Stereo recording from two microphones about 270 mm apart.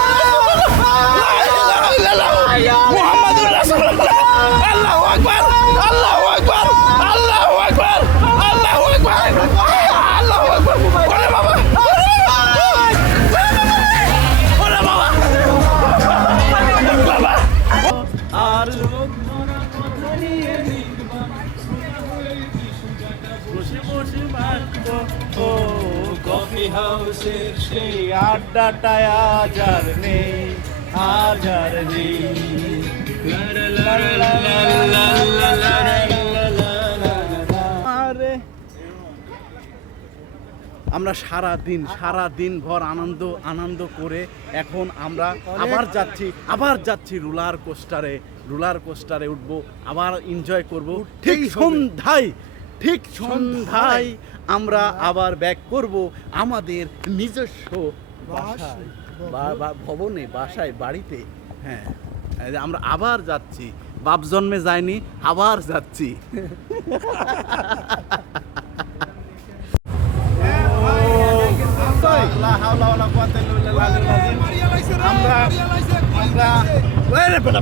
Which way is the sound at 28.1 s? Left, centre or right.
Right.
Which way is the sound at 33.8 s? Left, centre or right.
Right.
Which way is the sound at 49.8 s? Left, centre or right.
Right.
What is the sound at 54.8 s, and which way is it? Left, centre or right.
Speech, centre.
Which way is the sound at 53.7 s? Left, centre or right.
Right.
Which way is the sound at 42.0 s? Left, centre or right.
Right.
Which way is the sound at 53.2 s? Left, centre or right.
Right.